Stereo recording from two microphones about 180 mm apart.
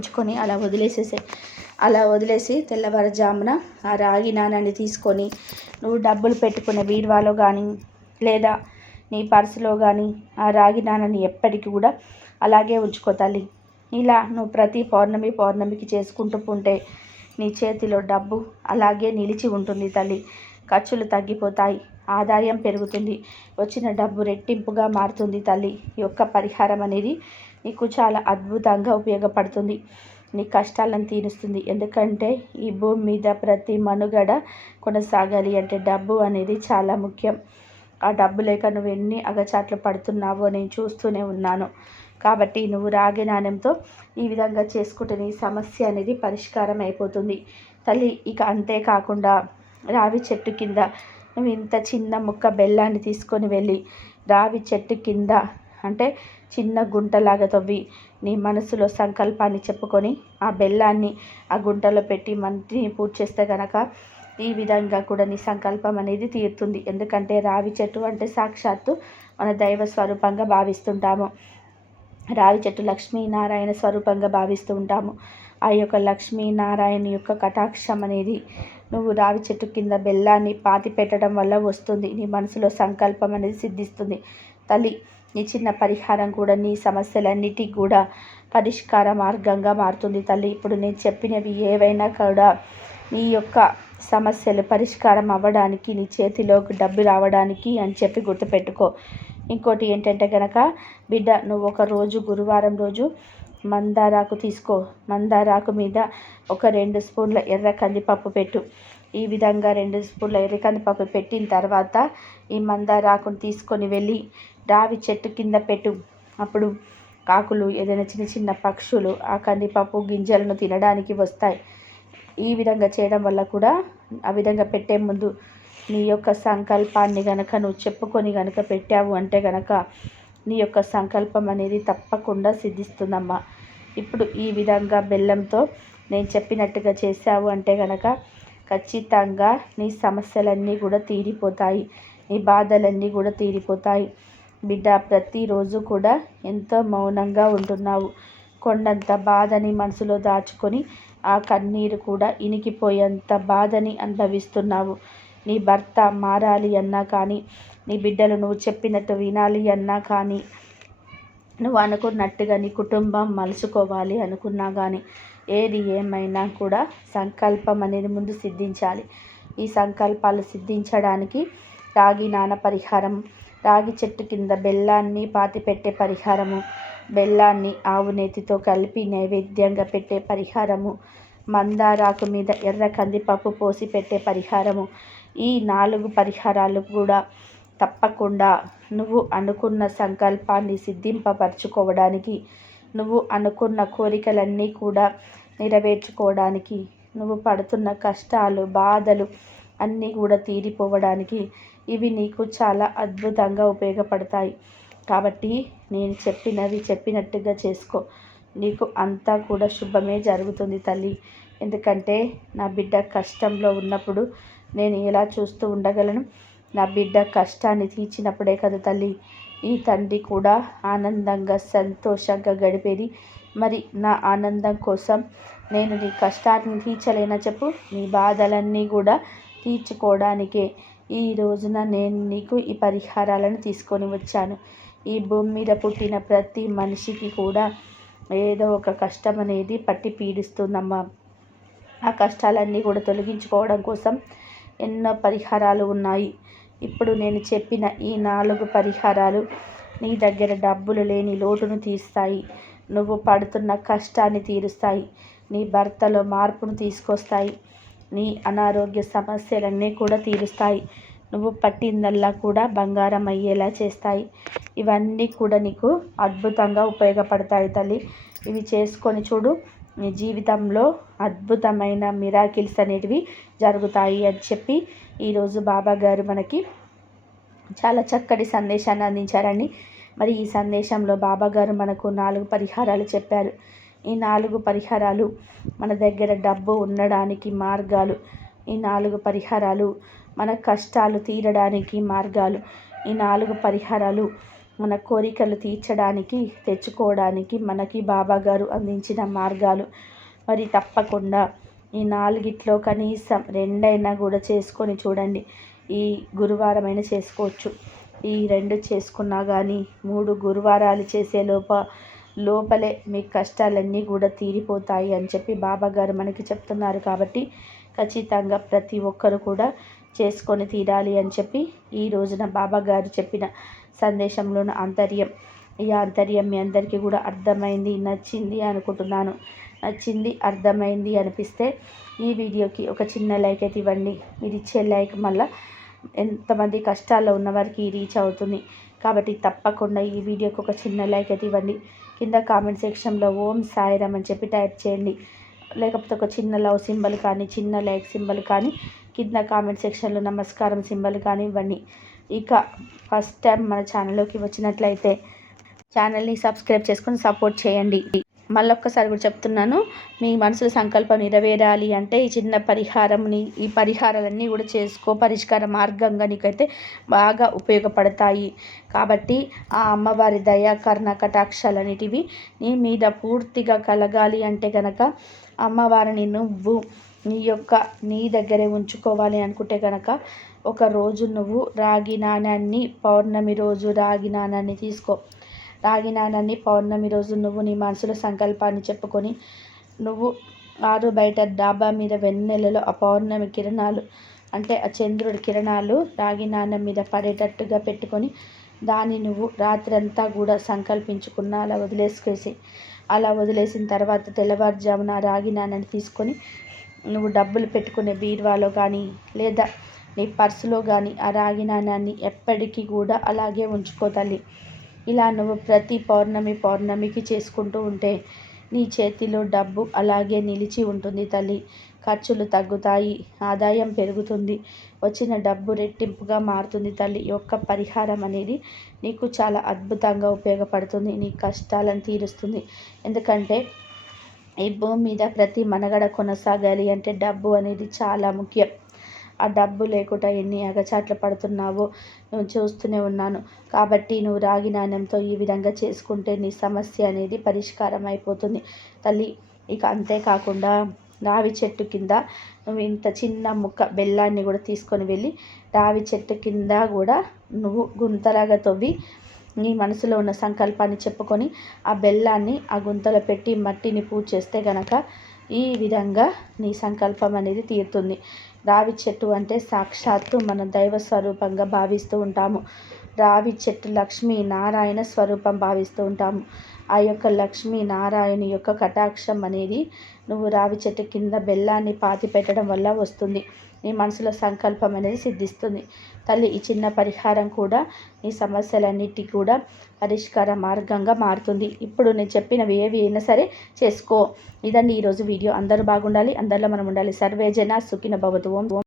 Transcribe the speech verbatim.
ఉంచుకొని అలా వదిలేసేసే అలా వదిలేసి తెల్లవారుజామున ఆ రాగి నాణాన్ని తీసుకొని నువ్వు డబ్బులు పెట్టుకునే బీరువాలో కానీ లేదా నీ పర్సులో కానీ ఆ రాగి నాణాన్ని ఎప్పటికీ కూడా అలాగే ఉంచుకో తల్లి. ఇలా నువ్వు ప్రతి పౌర్ణమి పౌర్ణమికి చేసుకుంటూ ఉంటే నీ చేతిలో డబ్బు అలాగే నిలిచి ఉంటుంది తల్లి. ఖర్చులు తగ్గిపోతాయి, ఆదాయం పెరుగుతుంది, వచ్చిన డబ్బు రెట్టింపుగా మారుతుంది తల్లి. ఈ యొక్క పరిహారం అనేది నీకు చాలా అద్భుతంగా ఉపయోగపడుతుంది, నీ కష్టాలను తీరుస్తుంది. ఎందుకంటే ఈ భూమి మీద ప్రతి మనుగడ కొనసాగాలి అంటే డబ్బు అనేది చాలా ముఖ్యం. ఆ డబ్బు లేక నువ్వు ఎన్ని అగచాట్లు పడుతున్నావో నేను చూస్తూనే ఉన్నాను. కాబట్టి నువ్వు రాగి నాణ్యంతో ఈ విధంగా చేసుకుంటే నీ సమస్య అనేది పరిష్కారం అయిపోతుంది తల్లి. ఇక అంతేకాకుండా రావి చెట్టు కింద నువ్వు ఇంత చిన్న ముక్క బెల్లాన్ని తీసుకొని వెళ్ళి రావి చెట్టు కింద అంటే చిన్న గుంటలాగా తవ్వి నీ మనసులో సంకల్పాన్ని చెప్పుకొని ఆ బెల్లాన్ని ఆ గుంటలో పెట్టి మంత్రిని పూజ చేస్తే కనుక ఈ విధంగా కూడా నీ సంకల్పం అనేది తీరుతుంది. ఎందుకంటే రావి చెట్టు అంటే సాక్షాత్తు మన దైవ స్వరూపంగా భావిస్తుంటాము. రావి చెట్టు లక్ష్మీనారాయణ స్వరూపంగా భావిస్తూ ఉంటాము. ఆ యొక్క లక్ష్మీనారాయణ యొక్క కటాక్షం అనేది నువ్వు రావి చెట్టు కింద బెల్లాన్ని పాతి పెట్టడం వల్ల వస్తుంది. నీ మనసులో సంకల్పం అనేది సిద్ధిస్తుంది తల్లి. నీ చిన్న పరిహారం కూడా నీ సమస్యలన్నిటికీ కూడా పరిష్కార మార్గంగా మారుతుంది తల్లి. ఇప్పుడు నేను చెప్పినవి ఏవైనా కూడా నీ యొక్క సమస్యలు పరిష్కారం అవ్వడానికి, నీ చేతిలోకి డబ్బు రావడానికి అని చెప్పి గుర్తుపెట్టుకో. ఇంకోటి ఏంటంటే కనుక బిడ్డ, నువ్వు ఒక రోజు గురువారం రోజు మందారాకు తీసుకో. మందారాకు మీద ఒక రెండు స్పూన్ల ఎర్ర కందిపప్పు పెట్టు. ఈ విధంగా రెండు స్పూన్ల ఎర్ర కందిపప్పు పెట్టిన తర్వాత ఈ మందారాకును తీసుకొని వెళ్ళి రావి చెట్టు కింద పెట్టు. అప్పుడు కాకులు, ఏదైనా చిన్న చిన్న పక్షులు ఆ కందిపప్పు గింజలను తినడానికి వస్తాయి. ఈ విధంగా చేయడం వల్ల కూడా ఆ విధంగా పెట్టే ముందు నీ యొక్క సంకల్పాన్ని గనక నువ్వు చెప్పుకొని గనక పెట్టావు అంటే గనక నీ యొక్క సంకల్పం అనేది తప్పకుండా సిద్ధిస్తుందమ్మా. ఇప్పుడు ఈ విధంగా బెల్లంతో నేను చెప్పినట్టుగా చేసావు అంటే గనక ఖచ్చితంగా నీ సమస్యలన్నీ కూడా తీరిపోతాయి, నీ బాధలన్నీ కూడా తీరిపోతాయి. బిడ్డ, ప్రతిరోజు కూడా ఎంతో మౌనంగా ఉంటున్నావు. కొండంత బాధని మనసులో దాచుకొని ఆ కన్నీరు కూడా ఇనికిపోయేంత బాధని అనుభవిస్తున్నావు. నీ భర్త మారాలి అన్నా కానీ, నీ బిడ్డలు నువ్వు చెప్పినట్టు వినాలి అన్నా కానీ, నువ్వు అనుకున్నట్టుగా నీ కుటుంబం మలుచుకోవాలి అనుకున్నా కానీ, ఏది ఏమైనా కూడా సంకల్పం అనేది ముందు సిద్ధించాలి. ఈ సంకల్పాలు సిద్ధించడానికి రాగి నాణ పరిహారం, రాగి చెట్టు కింద బెల్లాన్ని పాతి పెట్టే పరిహారము, బెల్లాన్ని ఆవు నేతితో కలిపి నైవేద్యంగా పెట్టే పరిహారము, మందారాకు మీద ఎర్ర కందిపప్పు పోసి పెట్టే పరిహారము, ఈ నాలుగు పరిహారాలు కూడా తప్పకుండా నువ్వు అనుకున్న సంకల్పాన్ని సిద్ధింపపరచుకోవడానికి, నువ్వు అనుకున్న కోరికలన్నీ కూడా నెరవేర్చుకోవడానికి, నువ్వు పడుతున్న కష్టాలు బాధలు అన్నీ కూడా తీరిపోవడానికి ఇవి నీకు చాలా అద్భుతంగా ఉపయోగపడతాయి. కాబట్టి నేను చెప్పినవి చెప్పినట్టుగా చేసుకో, నీకు అంతా కూడా శుభమే జరుగుతుంది తల్లి. ఎందుకంటే నా బిడ్డ కష్టంలో ఉన్నప్పుడు నేను ఎలా చూస్తూ ఉండగలను? నా బిడ్డ కష్టాన్ని తీర్చినప్పుడే కదా తల్లి ఈ తండ్రి కూడా ఆనందంగా సంతోషంగా గడిపేది. మరి నా ఆనందం కోసం నేను నీ కష్టాన్ని తీర్చలేనా చెప్పు? నీ బాధలన్నీ కూడా తీర్చుకోవడానికే ఈ రోజున నేను నీకు ఈ పరిహారాలను తీసుకొని వచ్చాను. ఈ భూమి మీద పుట్టిన ప్రతి మనిషికి కూడా ఏదో ఒక కష్టం అనేది పట్టి పీడిస్తుందమ్మా. ఆ కష్టాలన్నీ కూడా తొలగించుకోవడం కోసం ఎన్నో పరిహారాలు ఉన్నాయి. ఇప్పుడు నేను చెప్పిన ఈ నాలుగు పరిహారాలు నీ దగ్గర డబ్బులు లేని లోటును తీస్తాయి. నువ్వు పడుతున్న కష్టాన్ని తీరుస్తాయి. నీ భర్తలో మార్పును తీసుకొస్తాయి. నీ అనారోగ్య సమస్యలన్నీ కూడా తీరుస్తాయి. నువ్వు పట్టిందల్లా కూడా బంగారం అయ్యేలా చేస్తాయి. ఇవన్నీ కూడా నీకు అద్భుతంగా ఉపయోగపడతాయి తల్లి. ఇవి చేసుకొని చూడు, నీ జీవితంలో అద్భుతమైన మిరాకిల్స్ అనేటివి జరుగుతాయి అని చెప్పి ఈరోజు బాబా గారు మనకి చాలా చక్కటి సందేశాన్ని అందించారండి. మరి ఈ సందేశంలో బాబా గారు మనకు నాలుగు పరిహారాలు చెప్పారు. ఈ నాలుగు పరిహారాలు మన దగ్గర డబ్బు ఉండడానికి మార్గాలు. ఈ నాలుగు పరిహారాలు మన కష్టాలు తీరడానికి మార్గాలు. ఈ నాలుగు పరిహారాలు మన కోరికలు తీర్చడానికి, తెచ్చుకోవడానికి మనకి బాబా గారు అందించిన మార్గాలు. మరి తప్పకుండా ఈ నాలుగిట్లో కనీసం రెండైనా కూడా చేసుకొని చూడండి. ఈ గురువారమైనా చేసుకోవచ్చు. ఈ రెండు చేసుకున్నా కానీ మూడు గురువారాలు చేసే లోప లోపలే మీ కష్టాలన్నీ కూడా తీరిపోతాయి అని చెప్పి బాబా గారు మనకి చెప్తున్నారు. కాబట్టి ఖచ్చితంగా ప్రతి ఒక్కరు కూడా చేసుకొని తీరాలి అని చెప్పి ఈ రోజున బాబా గారు చెప్పిన సందేశంలోని ఆంతర్యం. ఈ ఆంతర్యం మీ అందరికీ కూడా అర్థమైంది, నచ్చింది అనుకుంటున్నాను. నచ్చింది, అర్థమైంది అనిపిస్తే ఈ వీడియోకి ఒక చిన్న లైక్ అయితే ఇవ్వండి. మీరు ఇచ్చే లైక్ మళ్ళీ ఎంతమంది కష్టాల్లో ఉన్నవారికి రీచ్ అవుతుంది. కాబట్టి తప్పకుండా ఈ వీడియోకి ఒక చిన్న లైక్ అయితే ఇవ్వండి. కింద కామెంట్ సెక్షన్లో ఓం సాయిరామ్ అని చెప్పి టైప్ చేయండి. లేకపోతే ఒక చిన్న లవ్ సింబల్ కానీ, చిన్న లైక్ సింబల్ కానీ, కింద కామెంట్ సెక్షన్లో నమస్కారం సింబల్ కానీ ఇవ్వండి. ఇక ఫస్ట్ టైం మన ఛానల్లోకి వచ్చినట్లయితే ఛానల్ని సబ్స్క్రైబ్ చేసుకొని సపోర్ట్ చేయండి. మళ్ళొక్కసారి కూడా చెప్తున్నాను, మీ మనసులో సంకల్పం నెరవేరాలి అంటే ఈ చిన్న పరిహారంని, ఈ పరిహారాలన్నీ కూడా చేసుకో. పరిష్కార మార్గంగా నీకైతే బాగా ఉపయోగపడతాయి. కాబట్టి ఆ అమ్మవారి దయా కరుణ కటాక్షాలు అనేటివి నీ మీద పూర్తిగా కలగాలి అంటే కనుక అమ్మవారిని నువ్వు నీ యొక్క నీ దగ్గరే ఉంచుకోవాలి అనుకుంటే కనుక ఒకరోజు నువ్వు రాగి నాణాన్ని, పౌర్ణమి రోజు రాగి నాణాన్ని తీసుకో. రాగి నాణాన్ని పౌర్ణమి రోజు నువ్వు నీ మనసులో సంకల్పాన్ని చెప్పుకొని నువ్వు ఆరు బయట డాబా మీద వెన్నెలలో ఆ పౌర్ణమి కిరణాలు అంటే ఆ చంద్రుడి కిరణాలు రాగి నాణం మీద పడేటట్టుగా పెట్టుకొని దాన్ని నువ్వు రాత్రంతా కూడా సంకల్పించుకున్న అలా వదిలేసుకేసి అలా వదిలేసిన తర్వాత తెల్లవారుజామున రాగి నాణాన్ని తీసుకొని నువ్వు డబ్బులు పెట్టుకునే బీరువాలో కానీ లేదా నీ పర్సులో కానీ ఆ రాగి నాణాన్ని ఎప్పటికీ కూడా అలాగే ఉంచుకో తల్లి. ఇలా నువ్వు ప్రతి పౌర్ణమి పౌర్ణమికి చేసుకుంటూ ఉంటే నీ చేతిలో డబ్బు అలాగే నిలిచి ఉంటుంది తల్లి. ఖర్చులు తగ్గుతాయి, ఆదాయం పెరుగుతుంది, వచ్చిన డబ్బు రెట్టింపుగా మారుతుంది తల్లి. ఈ యొక్క పరిహారం అనేది నీకు చాలా అద్భుతంగా ఉపయోగపడుతుంది. నీ కష్టాలను తీరుస్తుంది. ఎందుకంటే ఈ భూమి మీద ప్రతి మనుగడ కొనసాగాలి అంటే డబ్బు అనేది చాలా ముఖ్యం. ఆ డబ్బు లేకుండా ఎన్ని అగచాట్లు పడుతున్నావో నువ్వు చూస్తూనే ఉన్నాను. కాబట్టి నువ్వు రాగి నాణ్యంతో ఈ విధంగా చేసుకుంటే నీ సమస్య అనేది పరిష్కారం అయిపోతుంది తల్లి. ఇక అంతేకాకుండా రావి చెట్టు కింద నువ్వు ఇంత చిన్న ముక్క బెల్లాన్ని కూడా తీసుకొని వెళ్ళి రావి చెట్టు కింద కూడా నువ్వు గుంతలాగా తవ్వి నీ మనసులో ఉన్న సంకల్పాన్ని చెప్పుకొని ఆ బెల్లాన్ని ఆ గుంతలో పెట్టి మట్టిని పూజ చేస్తే గనక ఈ విధంగా నీ సంకల్పం అనేది తీరుతుంది. రావి చెట్టు అంటే సాక్షాత్తు మన దైవ స్వరూపంగా భావిస్తూ ఉంటాము. రావి చెట్టు లక్ష్మీ నారాయణ స్వరూపం భావిస్తూ ఉంటాము. ఆ యొక్క లక్ష్మీ నారాయణ యొక్క కటాక్షం అనేది నువ్వు రావి చెట్టు కింద బెల్లాన్ని పాతి పెట్టడం వల్ల వస్తుంది. నీ మనసులో సంకల్పం అనేది సిద్ధిస్తుంది తల్లి. ఈ చిన్న పరిహారం కూడా నీ సమస్యలన్నిటి కూడా పరిష్కార మార్గంగా మారుతుంది. ఇప్పుడు నేను చెప్పినవి ఏవి అయినా సరే చేసుకో. ఇదండి ఈరోజు వీడియో. అందరూ బాగుండాలి, అందరిలో మనం ఉండాలి. సర్వే జన సుఖిన భవతు. ఓం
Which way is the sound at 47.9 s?
10° left (ahead or behind).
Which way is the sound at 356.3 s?
15° left (ahead or behind).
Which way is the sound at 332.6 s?
15° left (ahead or behind).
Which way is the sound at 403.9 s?
20° left (ahead or behind).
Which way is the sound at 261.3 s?
10° left (ahead or behind).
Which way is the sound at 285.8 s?
15° left (ahead or behind).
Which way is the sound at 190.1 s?
15° left (ahead or behind).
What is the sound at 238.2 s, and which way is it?
Speech, 15° left (ahead or behind).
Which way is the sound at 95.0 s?
15° left (ahead or behind).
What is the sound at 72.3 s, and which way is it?
A woman's voice, 10° left (ahead or behind).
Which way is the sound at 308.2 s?
15° left (ahead or behind).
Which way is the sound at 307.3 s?
Centre (ahead or behind).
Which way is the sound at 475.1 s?
20° left (ahead or behind).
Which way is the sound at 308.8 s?
15° left (ahead or behind).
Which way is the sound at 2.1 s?
15° left (ahead or behind).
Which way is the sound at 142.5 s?
15° left (ahead or behind).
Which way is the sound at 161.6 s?
10° left (ahead or behind).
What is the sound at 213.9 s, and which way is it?
A woman's voice, 15° left (ahead or behind).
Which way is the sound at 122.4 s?
15° left (ahead or behind).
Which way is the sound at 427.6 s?
20° left (ahead or behind).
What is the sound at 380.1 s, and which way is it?
Speech, 25° left (ahead or behind).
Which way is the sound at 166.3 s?
10° left (ahead or behind).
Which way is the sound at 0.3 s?
20° left (ahead or behind).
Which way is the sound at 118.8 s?
15° left (ahead or behind).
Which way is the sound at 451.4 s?
25° left (ahead or behind).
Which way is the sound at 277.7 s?
15° left (ahead or behind).